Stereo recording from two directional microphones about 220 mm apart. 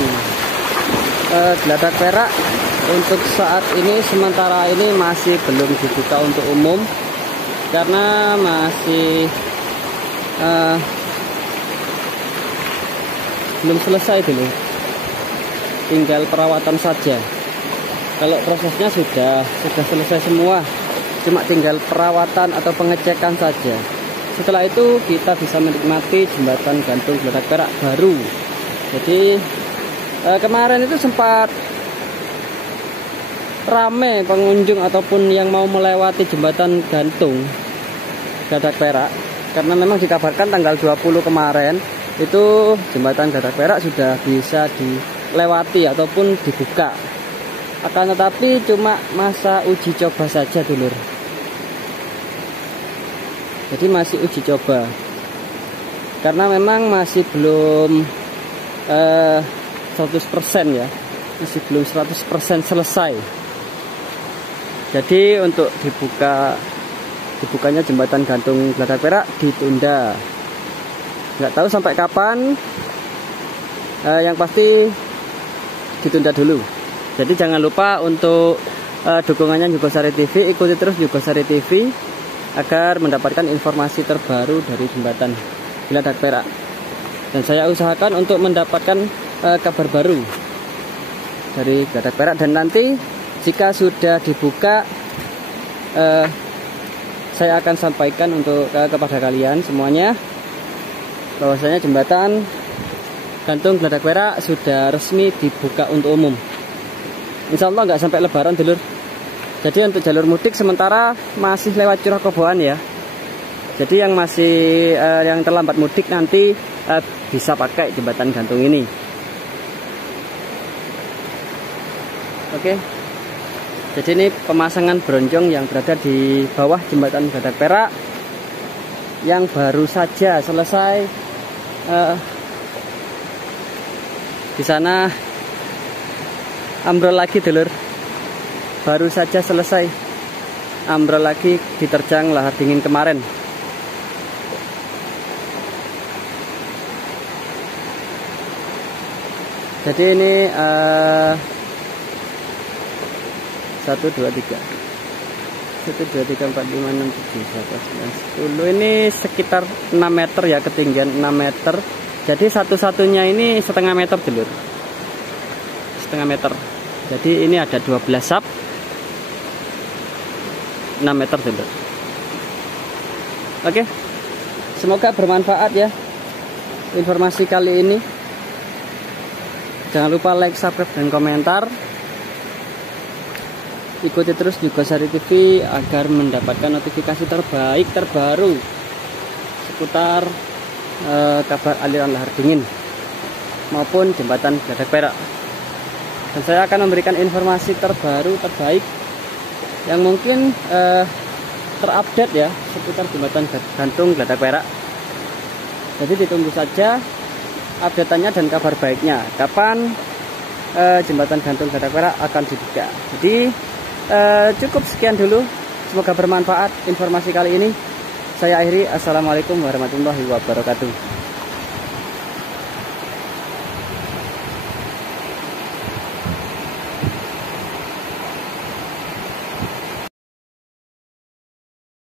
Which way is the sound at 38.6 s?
20° right (ahead or behind).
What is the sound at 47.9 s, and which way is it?
Speech, 20° right (ahead or behind).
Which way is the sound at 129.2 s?
15° right (ahead or behind).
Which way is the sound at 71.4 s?
15° right (ahead or behind).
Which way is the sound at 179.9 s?
20° right (ahead or behind).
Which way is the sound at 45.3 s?
20° right (ahead or behind).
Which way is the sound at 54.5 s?
20° right (ahead or behind).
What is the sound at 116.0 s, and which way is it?
Speech, 15° right (ahead or behind).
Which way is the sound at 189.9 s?
25° right (ahead or behind).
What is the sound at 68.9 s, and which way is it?
Speech, 15° right (ahead or behind).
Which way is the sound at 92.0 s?
15° right (ahead or behind).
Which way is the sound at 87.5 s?
20° right (ahead or behind).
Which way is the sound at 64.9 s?
5° right (ahead or behind).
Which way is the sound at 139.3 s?
10° right (ahead or behind).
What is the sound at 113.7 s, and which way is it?
Speech, 10° right (ahead or behind).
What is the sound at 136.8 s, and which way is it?
Speech, 5° right (ahead or behind).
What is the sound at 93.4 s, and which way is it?
Speech, 20° right (ahead or behind).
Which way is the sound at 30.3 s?
25° right (ahead or behind).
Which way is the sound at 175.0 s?
20° right (ahead or behind).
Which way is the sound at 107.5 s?
20° right (ahead or behind).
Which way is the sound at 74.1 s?
15° right (ahead or behind).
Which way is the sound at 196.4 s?
10° right (ahead or behind).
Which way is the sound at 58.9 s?
20° right (ahead or behind).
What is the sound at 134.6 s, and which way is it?
Speech, 5° right (ahead or behind).